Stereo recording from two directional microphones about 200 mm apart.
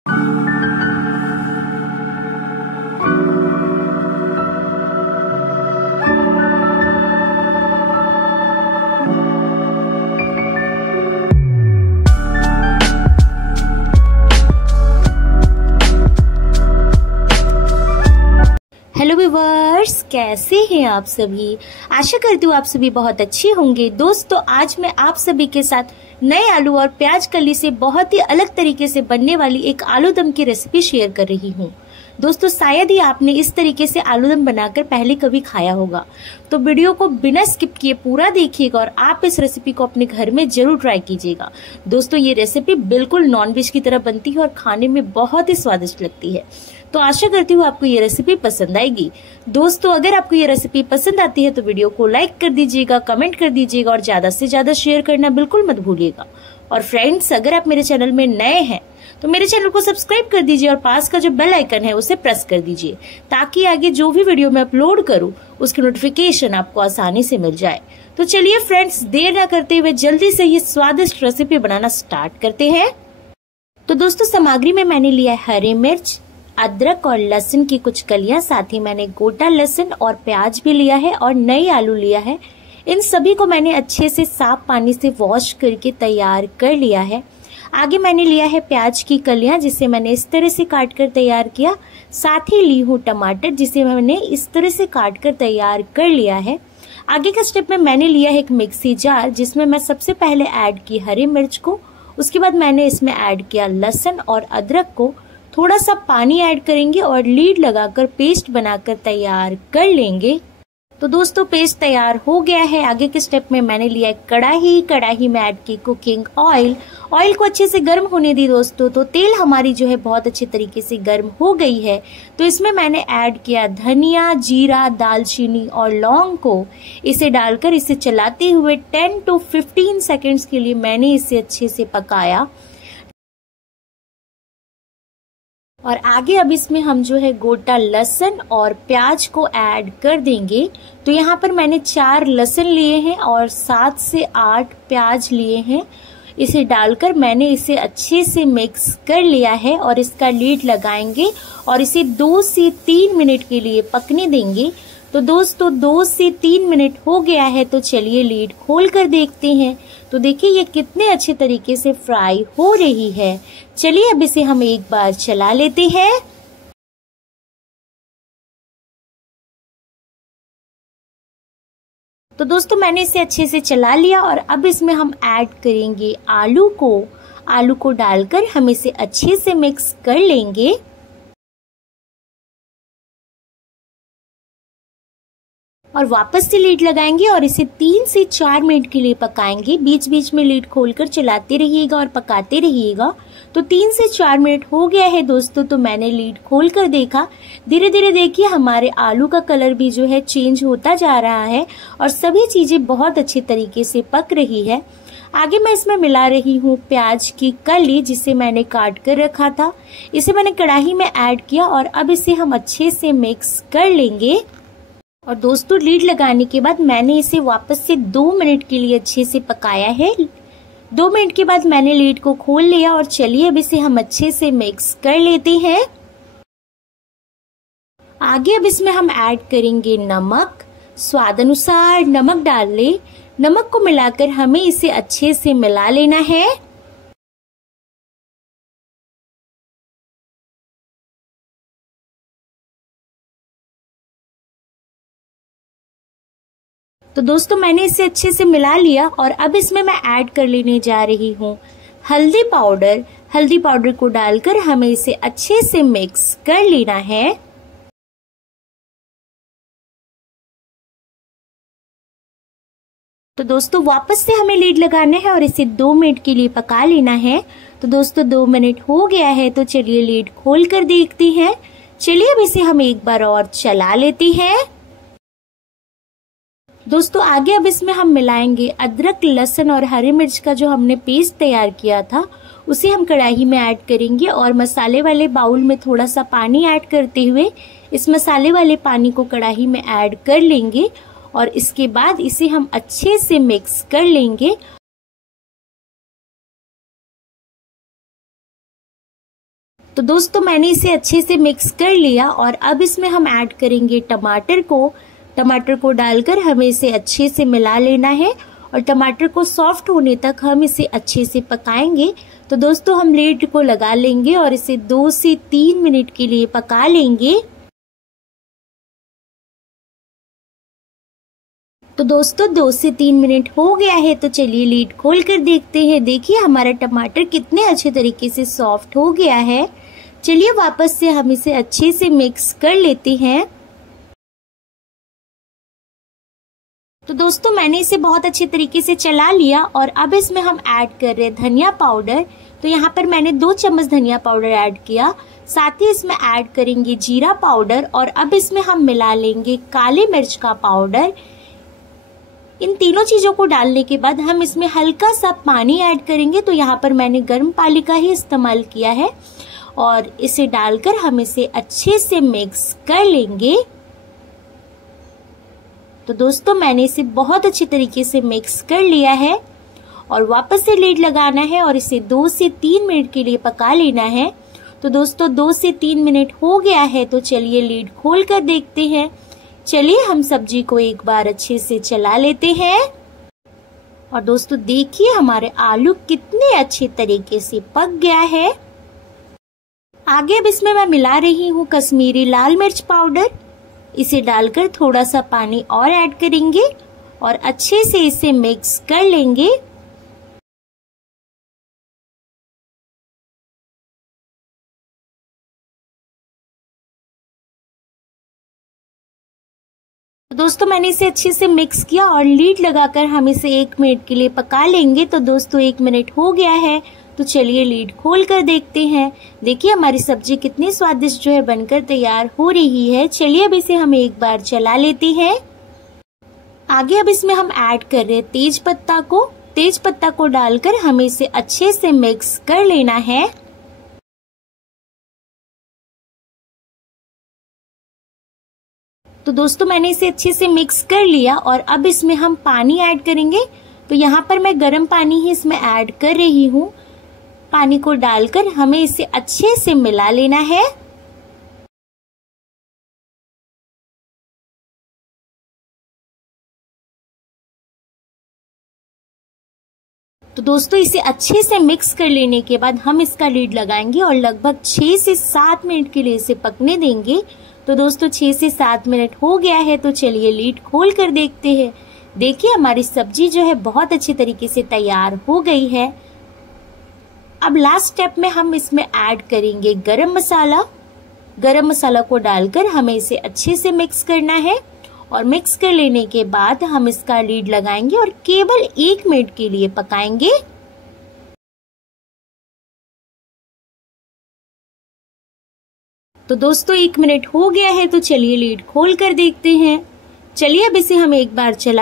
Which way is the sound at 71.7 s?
40° left (ahead or behind).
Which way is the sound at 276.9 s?
30° left (ahead or behind).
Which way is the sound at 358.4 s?
35° left (ahead or behind).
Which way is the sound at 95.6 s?
35° left (ahead or behind).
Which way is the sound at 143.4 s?
30° left (ahead or behind).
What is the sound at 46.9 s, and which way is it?
A woman's voice, 35° left (ahead or behind).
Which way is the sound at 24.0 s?
35° left (ahead or behind).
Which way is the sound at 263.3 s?
40° left (ahead or behind).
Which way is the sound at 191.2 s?
35° left (ahead or behind).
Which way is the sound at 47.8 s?
40° left (ahead or behind).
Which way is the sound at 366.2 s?
30° left (ahead or behind).